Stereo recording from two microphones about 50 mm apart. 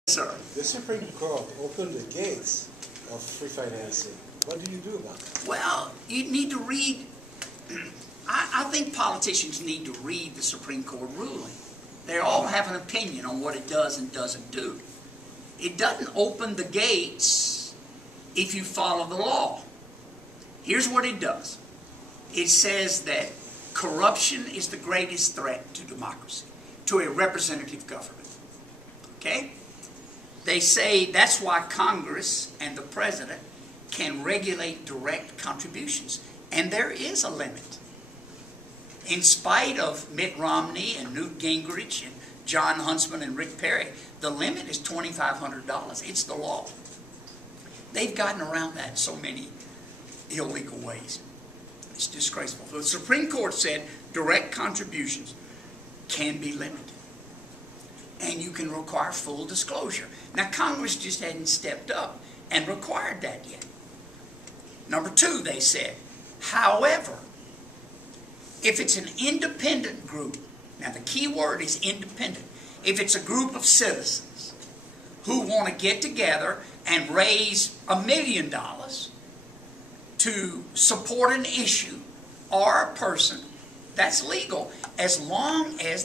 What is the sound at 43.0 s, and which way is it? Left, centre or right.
Speech, centre.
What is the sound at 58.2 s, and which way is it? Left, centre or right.
Speech, centre.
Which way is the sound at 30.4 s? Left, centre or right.
Centre.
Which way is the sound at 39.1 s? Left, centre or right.
Centre.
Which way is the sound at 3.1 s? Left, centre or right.
Right.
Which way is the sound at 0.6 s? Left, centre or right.
Right.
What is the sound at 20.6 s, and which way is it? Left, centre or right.
A man's voice, centre.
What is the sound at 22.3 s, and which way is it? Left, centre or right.
Speech, centre.